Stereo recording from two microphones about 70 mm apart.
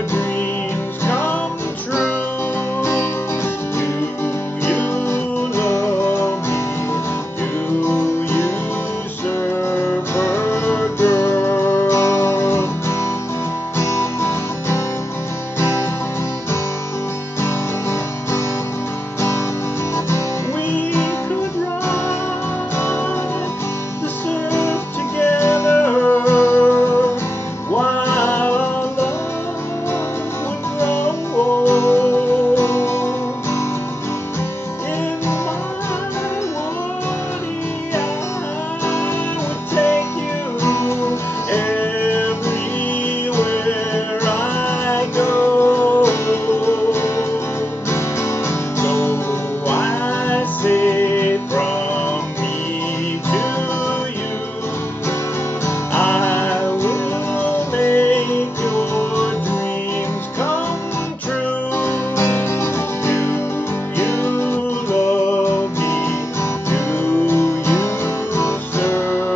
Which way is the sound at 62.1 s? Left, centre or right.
Left.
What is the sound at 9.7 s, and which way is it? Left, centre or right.
Music, left.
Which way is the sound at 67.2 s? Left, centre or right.
Left.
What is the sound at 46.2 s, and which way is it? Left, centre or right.
Music, left.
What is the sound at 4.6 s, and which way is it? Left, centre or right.
Music, left.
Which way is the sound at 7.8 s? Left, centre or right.
Left.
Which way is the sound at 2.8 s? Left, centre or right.
Left.